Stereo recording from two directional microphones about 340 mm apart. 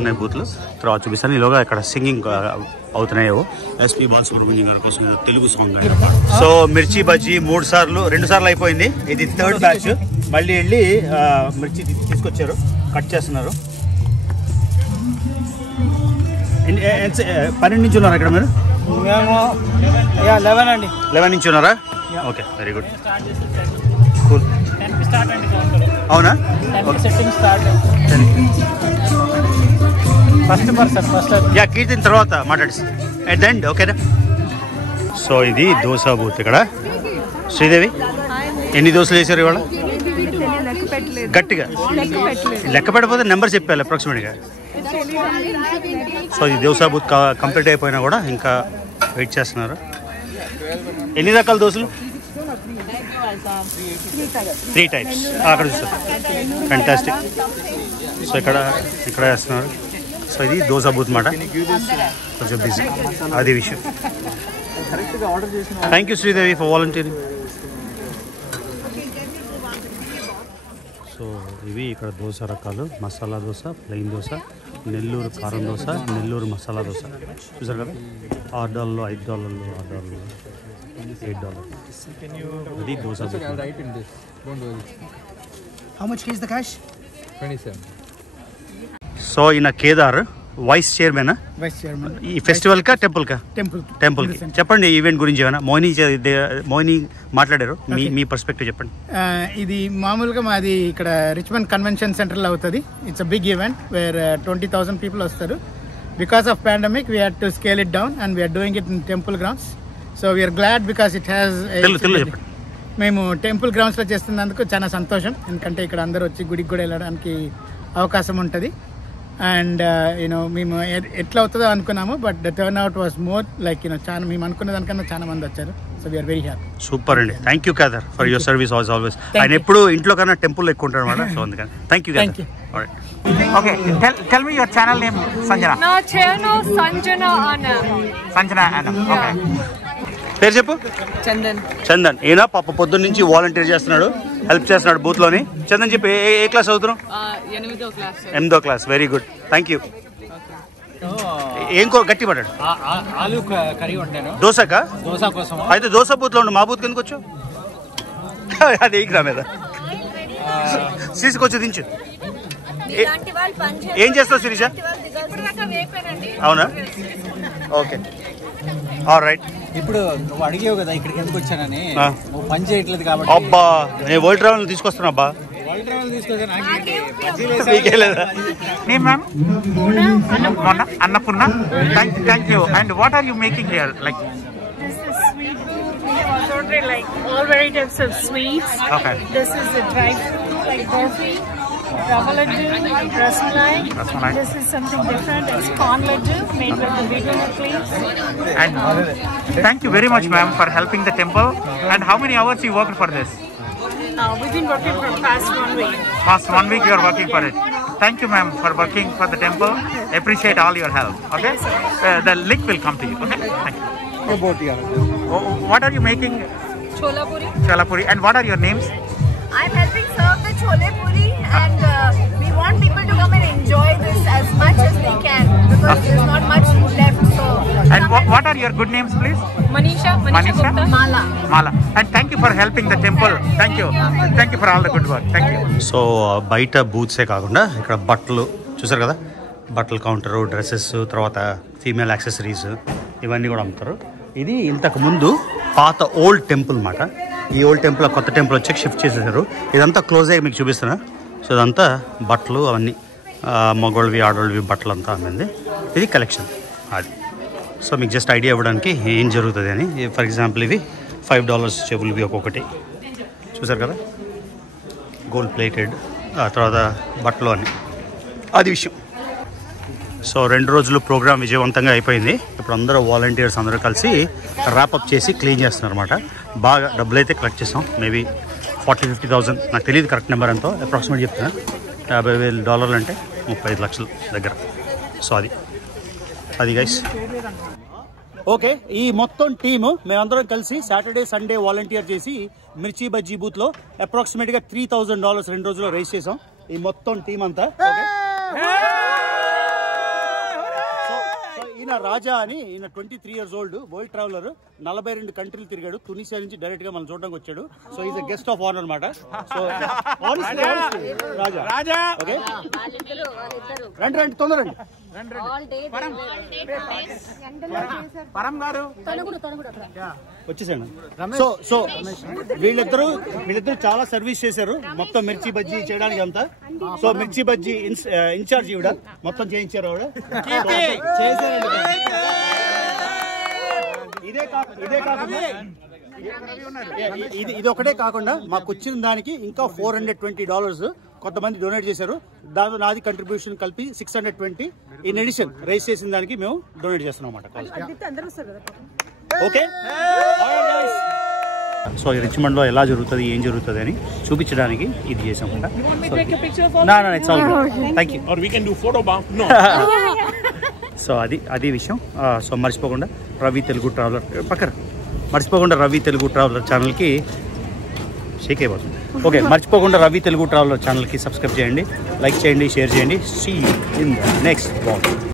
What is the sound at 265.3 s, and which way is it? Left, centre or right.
Speech, centre.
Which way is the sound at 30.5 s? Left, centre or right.
Centre.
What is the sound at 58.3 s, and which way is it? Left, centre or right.
Speech, centre.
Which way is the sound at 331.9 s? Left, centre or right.
Centre.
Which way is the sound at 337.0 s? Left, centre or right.
Centre.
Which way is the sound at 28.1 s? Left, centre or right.
Centre.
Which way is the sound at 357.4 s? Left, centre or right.
Centre.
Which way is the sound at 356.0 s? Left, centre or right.
Left.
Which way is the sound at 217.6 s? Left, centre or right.
Centre.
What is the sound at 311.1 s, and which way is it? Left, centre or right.
Speech, centre.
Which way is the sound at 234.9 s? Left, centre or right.
Left.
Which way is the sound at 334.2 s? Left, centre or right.
Centre.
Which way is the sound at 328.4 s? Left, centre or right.
Right.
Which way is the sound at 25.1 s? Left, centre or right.
Left.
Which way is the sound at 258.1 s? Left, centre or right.
Centre.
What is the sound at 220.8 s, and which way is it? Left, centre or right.
Speech, centre.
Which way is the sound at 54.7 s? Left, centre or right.
Centre.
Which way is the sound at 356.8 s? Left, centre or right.
Centre.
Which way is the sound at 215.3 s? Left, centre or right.
Centre.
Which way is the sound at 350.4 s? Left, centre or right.
Centre.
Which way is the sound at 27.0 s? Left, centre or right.
Centre.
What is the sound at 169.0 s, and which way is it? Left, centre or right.
A man's voice, centre.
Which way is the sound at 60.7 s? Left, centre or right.
Centre.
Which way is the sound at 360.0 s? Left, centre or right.
Right.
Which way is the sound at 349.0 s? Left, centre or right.
Centre.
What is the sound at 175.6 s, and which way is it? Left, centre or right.
Speech, left.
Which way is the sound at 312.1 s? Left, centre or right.
Centre.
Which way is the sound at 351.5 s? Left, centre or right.
Centre.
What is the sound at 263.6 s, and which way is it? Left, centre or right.
Speech, centre.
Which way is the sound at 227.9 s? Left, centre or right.
Centre.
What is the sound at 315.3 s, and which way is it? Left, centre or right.
Speech, centre.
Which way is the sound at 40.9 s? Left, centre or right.
Centre.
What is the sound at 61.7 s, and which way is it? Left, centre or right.
Speech, left.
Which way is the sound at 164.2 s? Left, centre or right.
Centre.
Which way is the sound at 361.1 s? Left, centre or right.
Centre.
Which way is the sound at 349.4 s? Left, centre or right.
Centre.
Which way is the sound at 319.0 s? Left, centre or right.
Centre.